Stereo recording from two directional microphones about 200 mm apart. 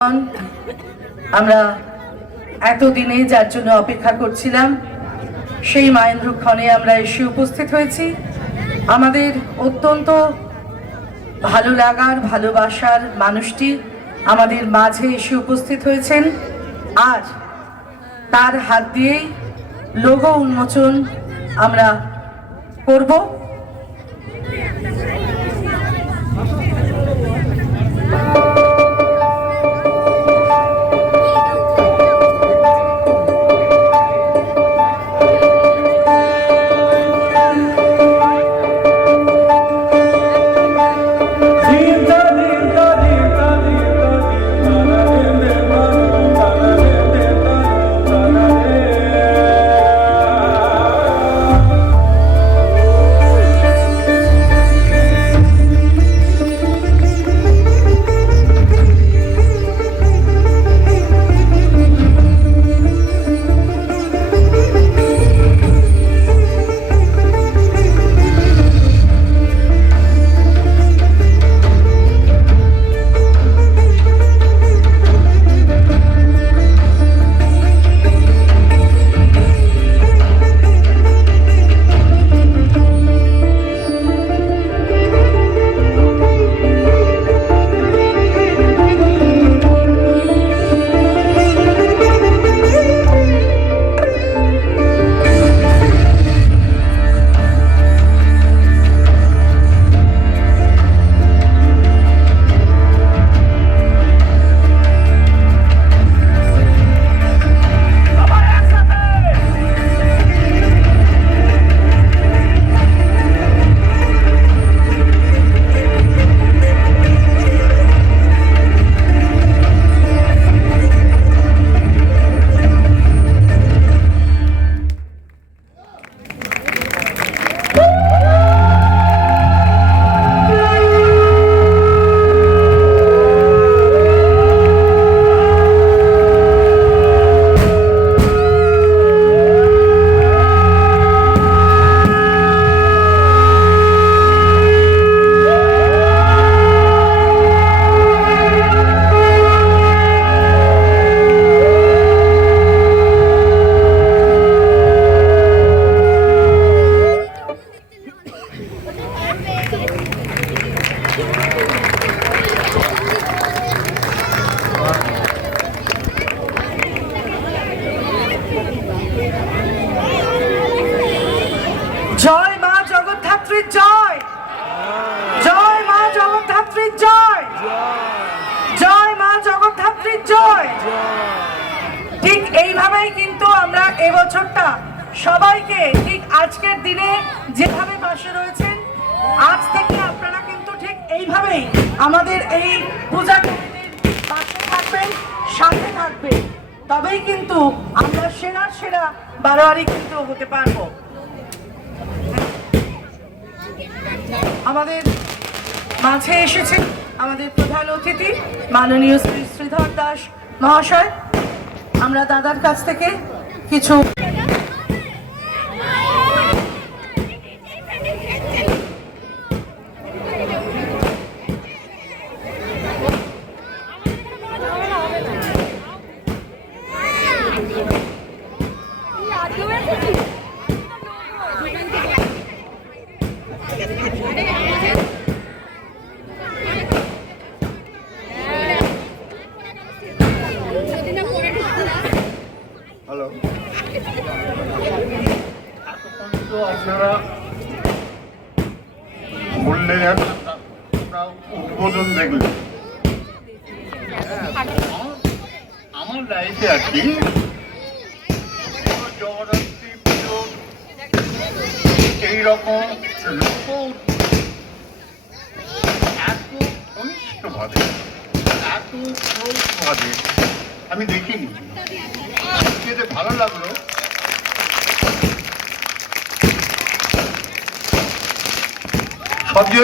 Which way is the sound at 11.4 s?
10° right (ahead or behind).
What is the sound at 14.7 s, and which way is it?
A man's voice, 15° right (ahead or behind).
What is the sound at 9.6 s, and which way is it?
A man's voice, 10° right (ahead or behind).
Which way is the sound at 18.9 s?
10° right (ahead or behind).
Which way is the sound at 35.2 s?
15° right (ahead or behind).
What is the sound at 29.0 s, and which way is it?
Music, 10° right (ahead or behind).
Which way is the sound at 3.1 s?
10° right (ahead or behind).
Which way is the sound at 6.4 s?
15° right (ahead or behind).